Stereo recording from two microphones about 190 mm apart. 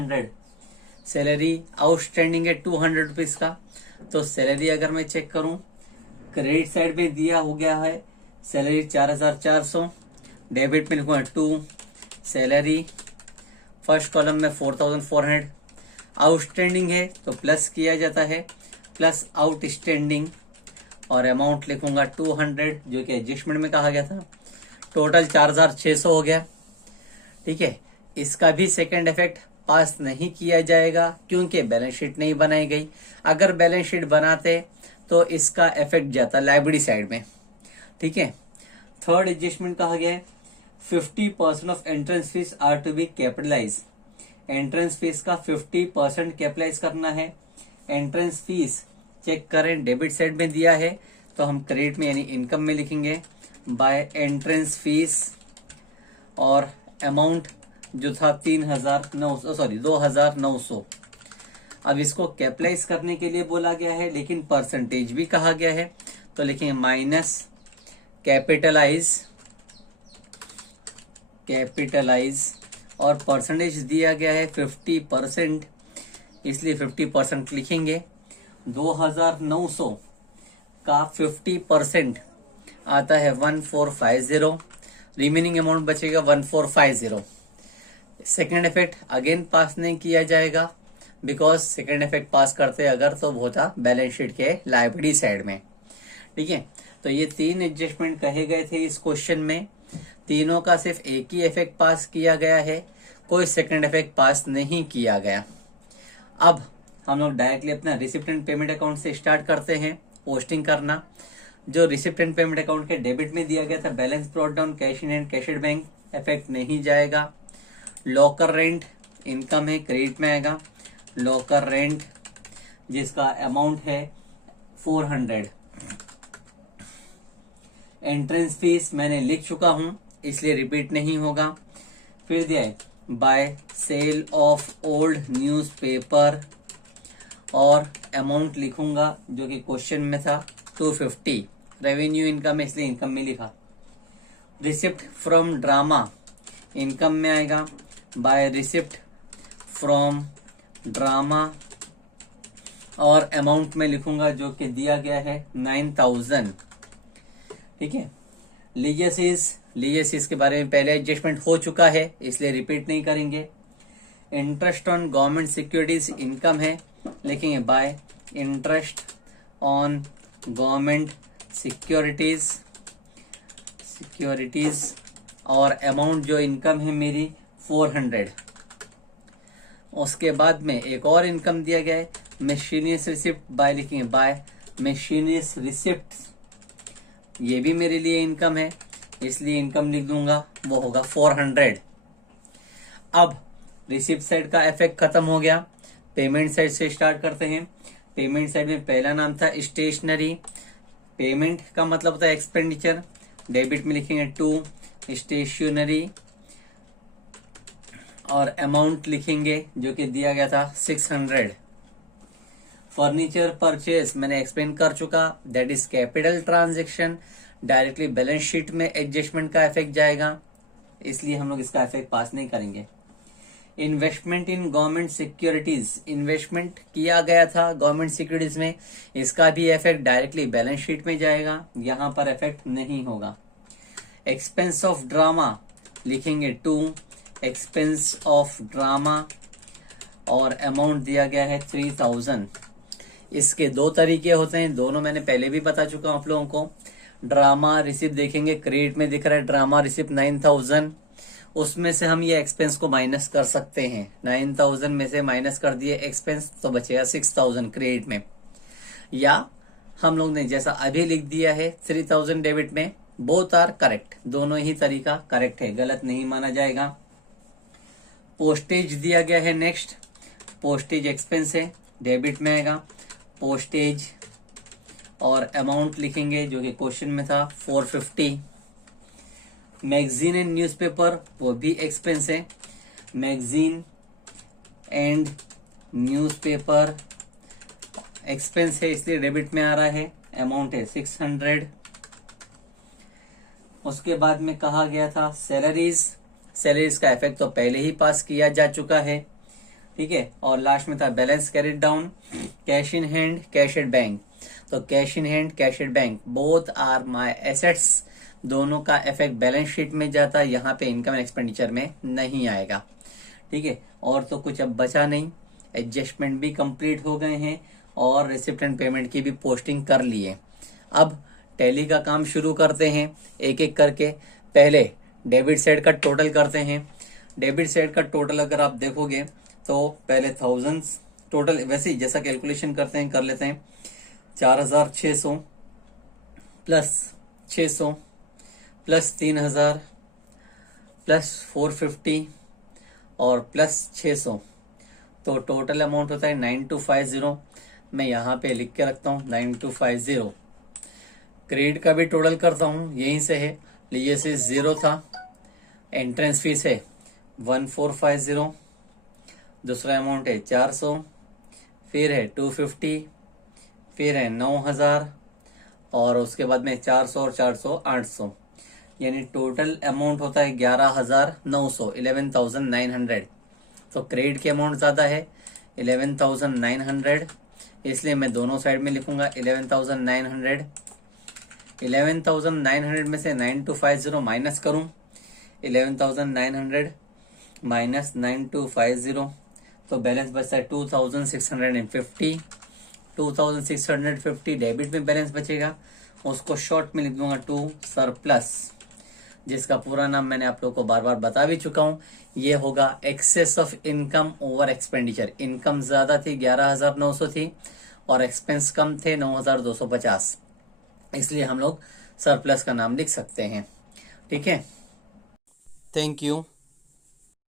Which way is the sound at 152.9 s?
70° right (ahead or behind).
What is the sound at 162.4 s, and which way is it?
Speech, 55° right (ahead or behind).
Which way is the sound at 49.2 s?
65° right (ahead or behind).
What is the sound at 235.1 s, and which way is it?
Speech, 65° right (ahead or behind).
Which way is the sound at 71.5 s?
65° right (ahead or behind).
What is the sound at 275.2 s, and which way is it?
Speech, 65° right (ahead or behind).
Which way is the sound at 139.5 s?
70° right (ahead or behind).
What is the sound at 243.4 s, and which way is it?
Speech, 50° right (ahead or behind).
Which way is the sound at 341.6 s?
60° right (ahead or behind).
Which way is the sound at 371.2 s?
50° right (ahead or behind).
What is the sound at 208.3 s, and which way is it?
Speech, 70° right (ahead or behind).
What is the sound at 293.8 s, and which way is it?
Speech, 65° right (ahead or behind).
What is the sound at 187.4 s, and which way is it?
Speech, 70° right (ahead or behind).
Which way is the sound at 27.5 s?
50° right (ahead or behind).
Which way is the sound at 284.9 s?
65° right (ahead or behind).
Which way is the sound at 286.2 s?
65° right (ahead or behind).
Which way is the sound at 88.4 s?
60° right (ahead or behind).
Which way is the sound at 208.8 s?
65° right (ahead or behind).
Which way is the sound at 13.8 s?
70° right (ahead or behind).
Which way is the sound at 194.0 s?
65° right (ahead or behind).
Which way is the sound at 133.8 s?
65° right (ahead or behind).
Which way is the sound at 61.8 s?
65° right (ahead or behind).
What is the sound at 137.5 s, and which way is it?
Speech, 65° right (ahead or behind).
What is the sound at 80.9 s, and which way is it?
Speech, 65° right (ahead or behind).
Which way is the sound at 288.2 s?
65° right (ahead or behind).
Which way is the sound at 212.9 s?
65° right (ahead or behind).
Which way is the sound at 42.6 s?
65° right (ahead or behind).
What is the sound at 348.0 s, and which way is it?
Speech, 55° right (ahead or behind).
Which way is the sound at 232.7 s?
65° right (ahead or behind).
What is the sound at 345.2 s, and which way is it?
Speech, 60° right (ahead or behind).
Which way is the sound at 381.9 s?
60° right (ahead or behind).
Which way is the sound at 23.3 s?
70° right (ahead or behind).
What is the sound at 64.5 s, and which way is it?
Speech, 65° right (ahead or behind).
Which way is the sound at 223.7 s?
65° right (ahead or behind).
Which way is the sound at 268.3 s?
65° right (ahead or behind).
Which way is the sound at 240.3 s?
65° right (ahead or behind).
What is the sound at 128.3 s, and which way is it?
Speech, 65° right (ahead or behind).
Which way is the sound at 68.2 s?
60° right (ahead or behind).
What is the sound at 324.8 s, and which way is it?
Speech, 60° right (ahead or behind).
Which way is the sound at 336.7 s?
55° right (ahead or behind).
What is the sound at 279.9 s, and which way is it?
Speech, 70° right (ahead or behind).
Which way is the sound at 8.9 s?
75° right (ahead or behind).